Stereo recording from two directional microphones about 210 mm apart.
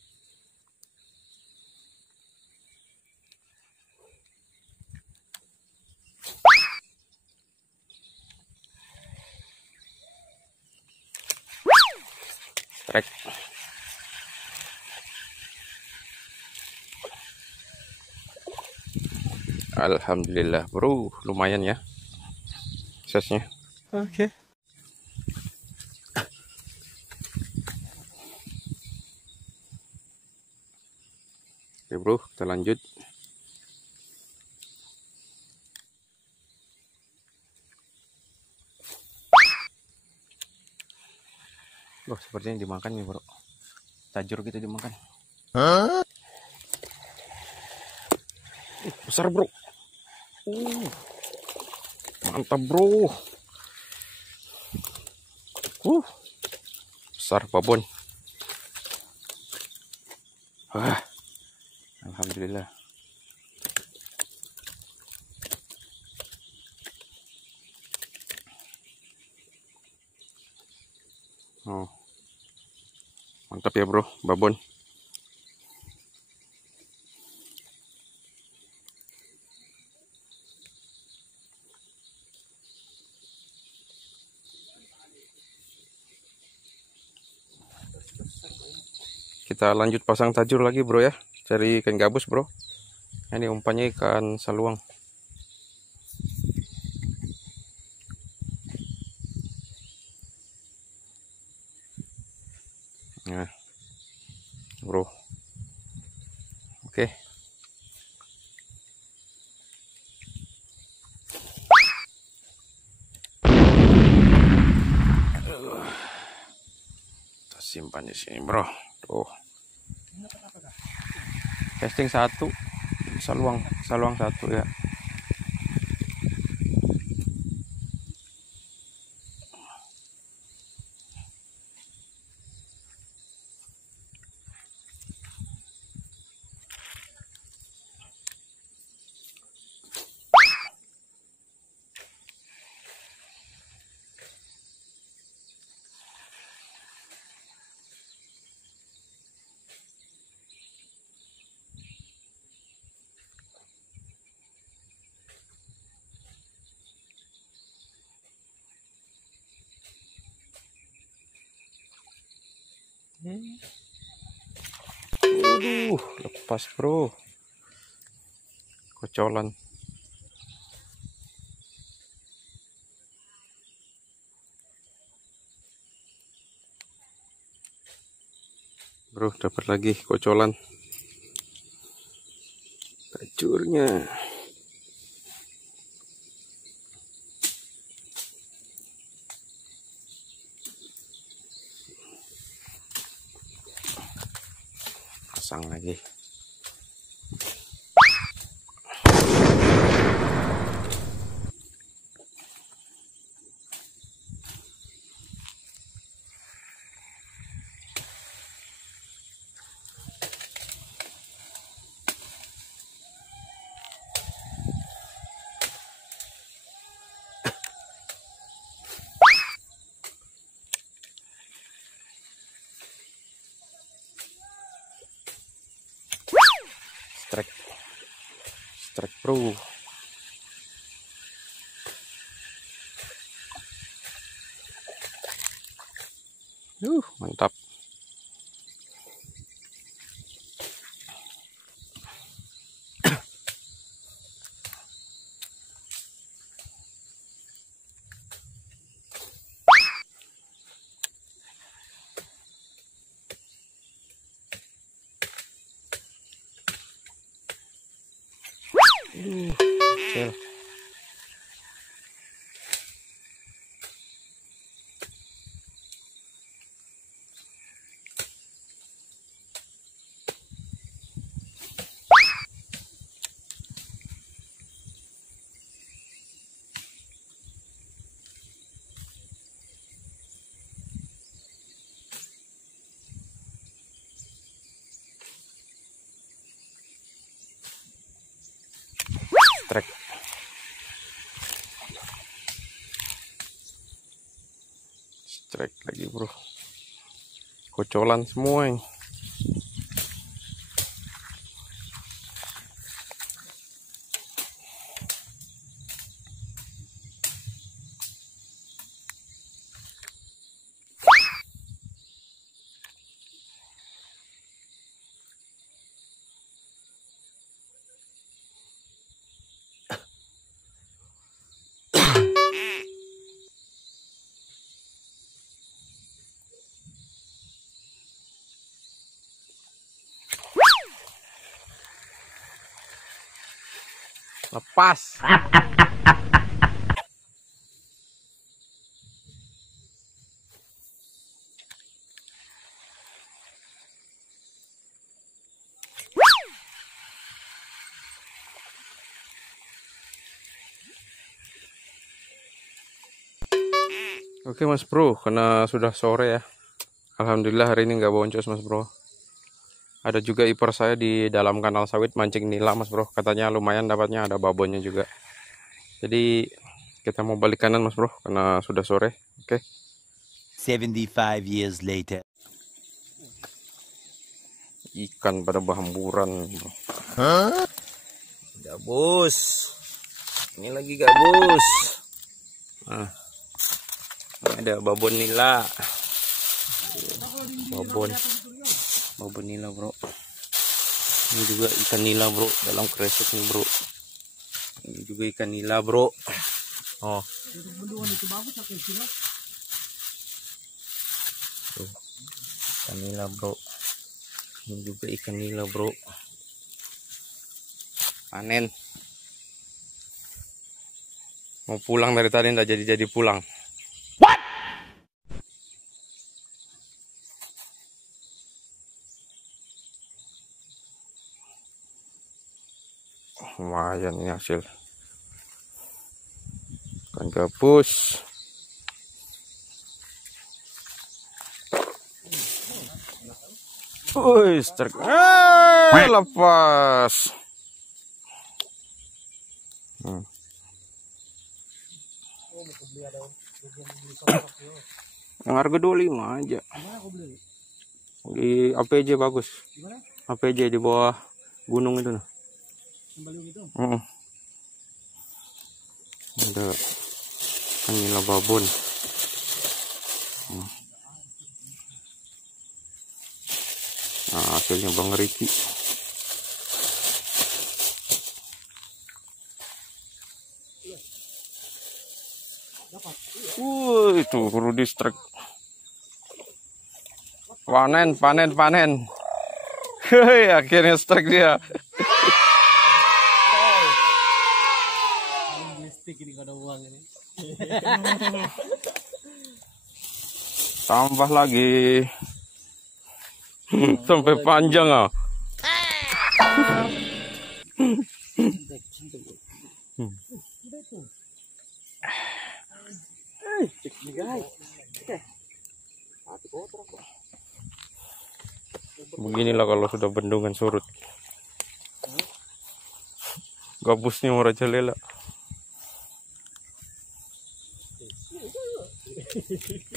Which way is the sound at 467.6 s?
20° left (ahead or behind).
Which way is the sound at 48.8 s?
5° left (ahead or behind).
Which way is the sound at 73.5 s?
Centre (ahead or behind).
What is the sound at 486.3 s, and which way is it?
Cricket, 30° left (ahead or behind).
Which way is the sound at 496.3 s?
Centre (ahead or behind).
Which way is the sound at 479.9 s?
5° left (ahead or behind).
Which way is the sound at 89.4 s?
Centre (ahead or behind).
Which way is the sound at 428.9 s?
5° right (ahead or behind).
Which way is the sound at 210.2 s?
50° right (ahead or behind).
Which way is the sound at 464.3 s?
5° left (ahead or behind).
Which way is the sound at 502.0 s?
5° left (ahead or behind).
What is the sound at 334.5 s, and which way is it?
Duck, 10° right (ahead or behind).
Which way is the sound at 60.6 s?
Centre (ahead or behind).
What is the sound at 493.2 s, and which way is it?
A man's voice, 5° left (ahead or behind).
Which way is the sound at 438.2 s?
5° left (ahead or behind).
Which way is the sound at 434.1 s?
5° right (ahead or behind).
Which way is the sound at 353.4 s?
Centre (ahead or behind).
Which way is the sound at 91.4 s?
10° left (ahead or behind).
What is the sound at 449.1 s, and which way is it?
Speech, 10° left (ahead or behind).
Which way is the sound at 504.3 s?
Centre (ahead or behind).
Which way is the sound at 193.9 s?
Centre (ahead or behind).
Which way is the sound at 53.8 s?
10° left (ahead or behind).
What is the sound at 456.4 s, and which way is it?
Speech, 20° left (ahead or behind).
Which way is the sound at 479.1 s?
10° right (ahead or behind).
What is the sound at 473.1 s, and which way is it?
Speech, centre (ahead or behind).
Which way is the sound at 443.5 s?
5° left (ahead or behind).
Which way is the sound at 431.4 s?
Centre (ahead or behind).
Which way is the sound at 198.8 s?
Centre (ahead or behind).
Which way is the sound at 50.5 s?
Centre (ahead or behind).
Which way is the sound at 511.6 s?
40° right (ahead or behind).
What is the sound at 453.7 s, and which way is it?
Speech, 10° left (ahead or behind).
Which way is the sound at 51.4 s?
Centre (ahead or behind).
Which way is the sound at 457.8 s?
Centre (ahead or behind).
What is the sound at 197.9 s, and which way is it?
Boing, centre (ahead or behind).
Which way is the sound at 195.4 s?
Centre (ahead or behind).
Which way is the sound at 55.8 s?
10° left (ahead or behind).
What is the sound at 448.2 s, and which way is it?
Speech, 5° left (ahead or behind).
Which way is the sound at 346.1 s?
Centre (ahead or behind).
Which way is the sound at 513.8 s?
Centre (ahead or behind).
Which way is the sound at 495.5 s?
Centre (ahead or behind).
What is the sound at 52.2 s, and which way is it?
Speech, centre (ahead or behind).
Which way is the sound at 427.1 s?
5° left (ahead or behind).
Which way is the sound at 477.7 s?
5° left (ahead or behind).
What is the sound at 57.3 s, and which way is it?
Speech, centre (ahead or behind).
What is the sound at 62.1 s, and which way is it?
Speech, 5° left (ahead or behind).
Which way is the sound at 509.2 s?
5° left (ahead or behind).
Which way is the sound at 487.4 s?
25° left (ahead or behind).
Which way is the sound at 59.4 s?
5° right (ahead or behind).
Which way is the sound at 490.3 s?
20° left (ahead or behind).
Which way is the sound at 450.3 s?
5° right (ahead or behind).